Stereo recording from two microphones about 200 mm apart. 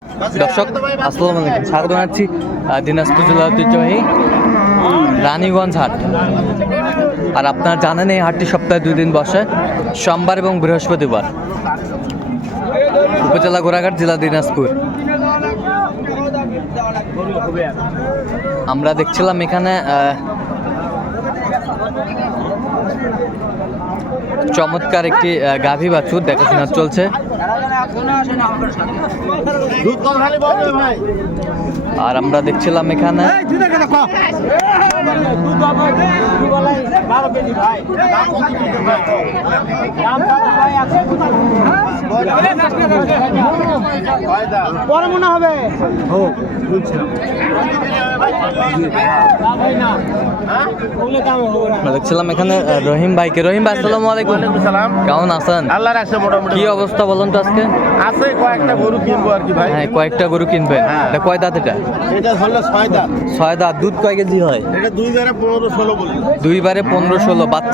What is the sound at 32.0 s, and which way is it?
Speech, 5° right (ahead or behind).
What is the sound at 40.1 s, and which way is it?
Speech, 10° left (ahead or behind).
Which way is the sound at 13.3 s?
Centre (ahead or behind).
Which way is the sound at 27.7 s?
25° left (ahead or behind).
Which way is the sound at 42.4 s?
50° left (ahead or behind).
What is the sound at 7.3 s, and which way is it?
A man's voice, 5° left (ahead or behind).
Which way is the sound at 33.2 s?
60° right (ahead or behind).